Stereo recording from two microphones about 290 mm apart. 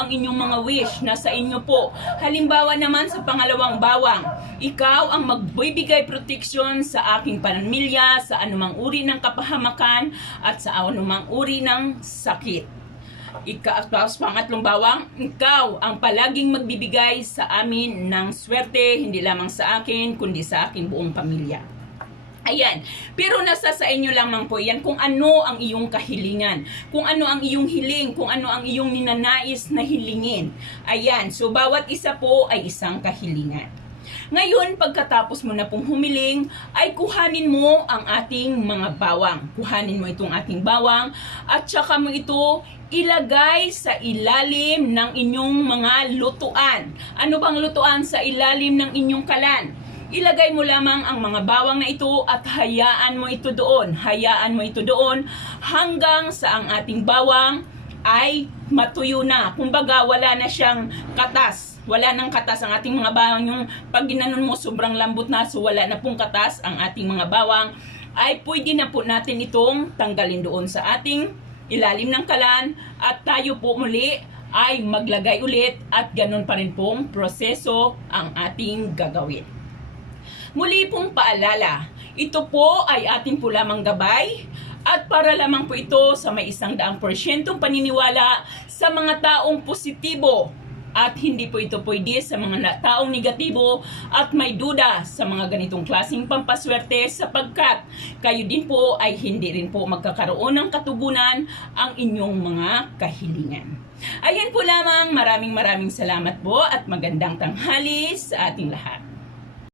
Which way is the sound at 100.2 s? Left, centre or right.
Left.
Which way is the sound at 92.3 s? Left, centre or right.
Left.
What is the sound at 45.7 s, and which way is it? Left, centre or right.
A woman's voice, left.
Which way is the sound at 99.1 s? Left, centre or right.
Left.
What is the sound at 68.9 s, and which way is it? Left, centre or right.
Speech, left.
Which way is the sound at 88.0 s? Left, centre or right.
Left.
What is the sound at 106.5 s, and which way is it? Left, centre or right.
A woman's voice, left.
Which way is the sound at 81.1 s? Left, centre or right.
Left.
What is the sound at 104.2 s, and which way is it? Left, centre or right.
A woman's voice, left.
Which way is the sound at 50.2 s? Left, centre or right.
Left.